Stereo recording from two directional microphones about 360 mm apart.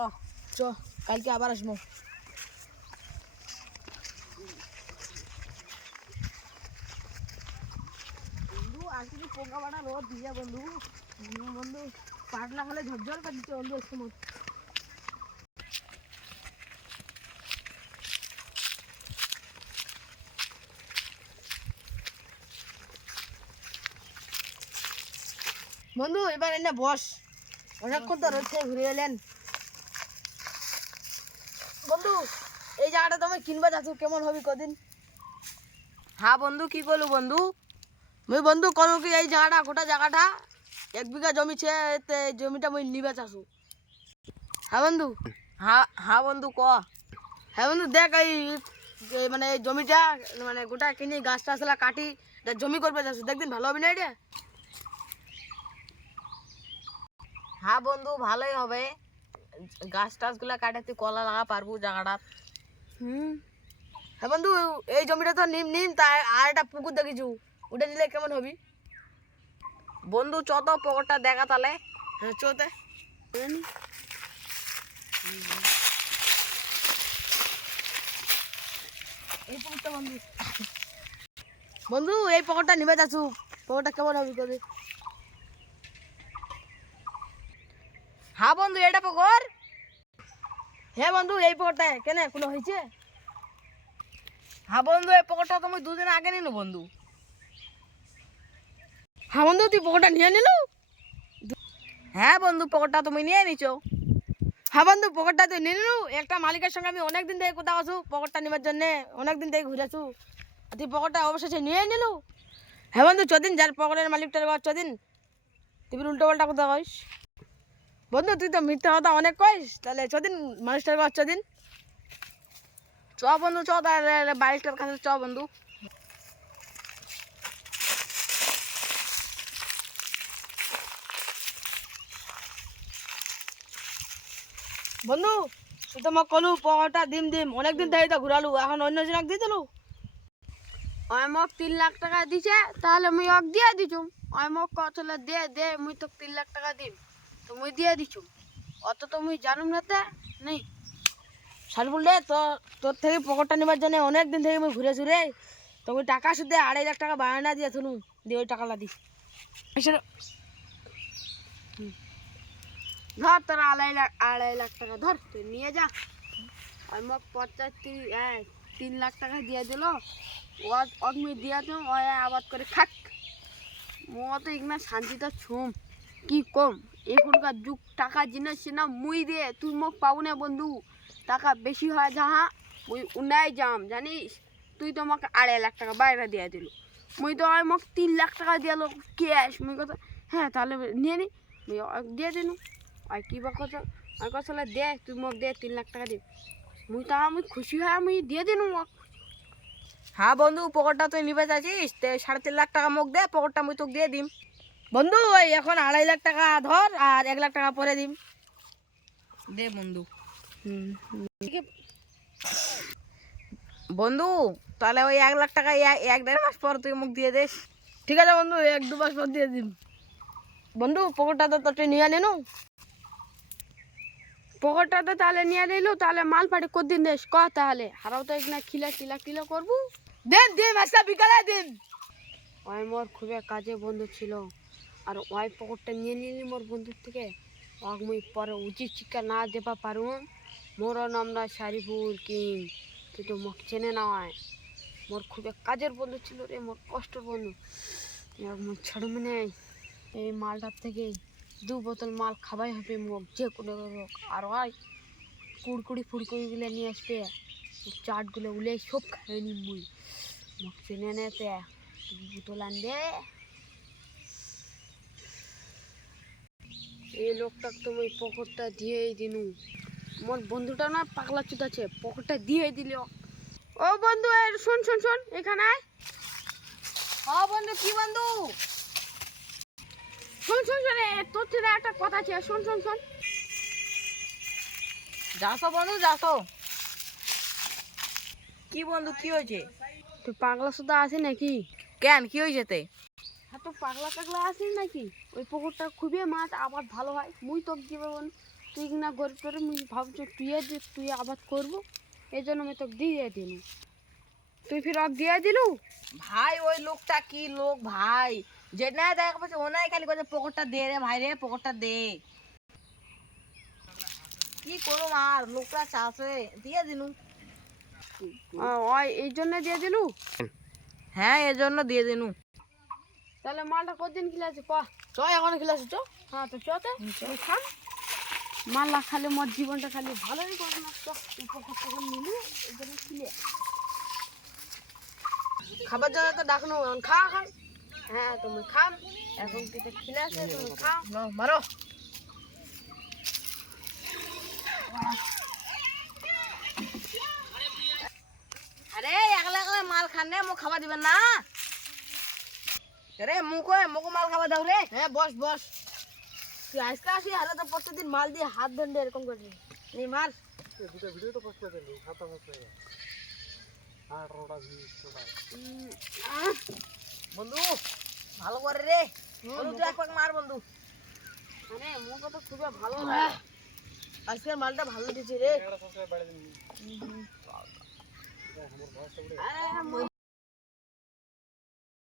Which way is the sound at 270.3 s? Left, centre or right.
Centre.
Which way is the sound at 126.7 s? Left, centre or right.
Centre.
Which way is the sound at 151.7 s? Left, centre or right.
Centre.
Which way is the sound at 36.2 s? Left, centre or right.
Centre.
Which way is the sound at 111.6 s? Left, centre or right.
Centre.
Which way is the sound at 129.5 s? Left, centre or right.
Centre.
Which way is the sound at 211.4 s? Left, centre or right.
Centre.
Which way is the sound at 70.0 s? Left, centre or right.
Centre.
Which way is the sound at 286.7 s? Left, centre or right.
Centre.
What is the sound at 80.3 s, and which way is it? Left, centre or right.
Speech, centre.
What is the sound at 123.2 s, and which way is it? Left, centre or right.
Speech, centre.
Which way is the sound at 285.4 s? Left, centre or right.
Centre.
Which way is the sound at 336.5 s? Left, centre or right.
Centre.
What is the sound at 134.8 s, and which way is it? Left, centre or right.
Speech, centre.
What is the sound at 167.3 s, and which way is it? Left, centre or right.
Speech, centre.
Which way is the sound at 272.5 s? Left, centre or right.
Centre.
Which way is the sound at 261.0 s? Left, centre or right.
Centre.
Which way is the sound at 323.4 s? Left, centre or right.
Centre.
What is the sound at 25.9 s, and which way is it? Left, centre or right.
Speech, centre.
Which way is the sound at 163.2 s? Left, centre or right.
Centre.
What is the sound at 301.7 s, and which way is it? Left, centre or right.
Speech, centre.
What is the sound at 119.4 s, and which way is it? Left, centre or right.
Speech, centre.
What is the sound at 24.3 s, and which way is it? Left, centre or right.
Slosh, centre.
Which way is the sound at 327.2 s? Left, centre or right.
Centre.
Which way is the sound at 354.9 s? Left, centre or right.
Centre.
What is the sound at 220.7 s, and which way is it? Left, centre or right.
Speech, centre.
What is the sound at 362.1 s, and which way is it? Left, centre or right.
Speech, centre.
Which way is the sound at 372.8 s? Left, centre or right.
Centre.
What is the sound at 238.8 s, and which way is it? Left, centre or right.
Speech, centre.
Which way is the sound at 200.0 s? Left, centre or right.
Centre.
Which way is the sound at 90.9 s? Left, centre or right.
Centre.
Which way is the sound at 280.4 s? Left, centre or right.
Centre.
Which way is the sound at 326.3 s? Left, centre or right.
Centre.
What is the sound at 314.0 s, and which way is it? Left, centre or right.
Crunch, centre.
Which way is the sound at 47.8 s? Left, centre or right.
Centre.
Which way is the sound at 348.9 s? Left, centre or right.
Centre.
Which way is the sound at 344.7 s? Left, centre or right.
Centre.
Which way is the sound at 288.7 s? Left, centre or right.
Centre.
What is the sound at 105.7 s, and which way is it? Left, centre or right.
Speech, centre.